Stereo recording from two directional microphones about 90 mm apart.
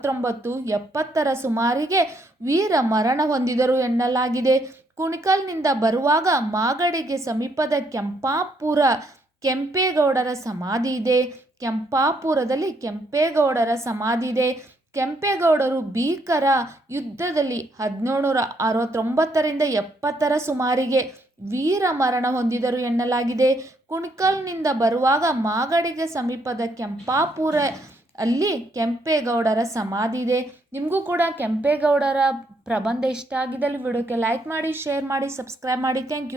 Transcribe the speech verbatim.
ಹತ್ತೊಂಬತ್ತು ಎಪ್ಪತ್ತರ ಸುಮಾರಿಗೆ ವೀರ ಮರಣ ಹೊಂದಿದರು ಎನ್ನಲಾಗಿದೆ. ಕುಣಿಕಲ್ನಿಂದ ಬರುವಾಗ ಮಾಗಡಿಗೆ ಸಮೀಪದ ಕೆಂಪಾಪುರ ಕೆಂಪೇಗೌಡರ ಸಮಾಧಿ ಇದೆ. ಕೆಂಪಾಪುರದಲ್ಲಿ ಕೆಂಪೇಗೌಡರ ಸಮಾಧಿ ಇದೆ. ಕೆಂಪೇಗೌಡರು ಭೀಕರ ಯುದ್ಧದಲ್ಲಿ ಹದಿನೇಳುನೂರ ಅರವತ್ತೊಂಬತ್ತರಿಂದ ಎಪ್ಪತ್ತರ ಸುಮಾರಿಗೆ ವೀರ ಮರಣ ಹೊಂದಿದರು ಎನ್ನಲಾಗಿದೆ. ಕುಣಿಕಲ್ನಿಂದ ಬರುವಾಗ ಮಾಗಡಿಗೆ ಸಮೀಪದ ಕೆಂಪಾಪುರ ಅಲ್ಲಿ ಕೆಂಪೇಗೌಡರ ಸಮಾಧಿ ಇದೆ. ನಿಮಗೂ ಕೂಡ ಕೆಂಪೇಗೌಡರ ಪ್ರಬಂಧ ಇಷ್ಟ ಆಗಿದ್ದಲ್ಲಿ ವಿಡಿಯೋಕ್ಕೆ ಲೈಕ್ ಮಾಡಿ, ಶೇರ್ ಮಾಡಿ, ಸಬ್ಸ್ಕ್ರೈಬ್ ಮಾಡಿ. Thank you.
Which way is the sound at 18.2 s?
35° right (ahead or behind).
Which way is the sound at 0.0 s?
30° right (ahead or behind).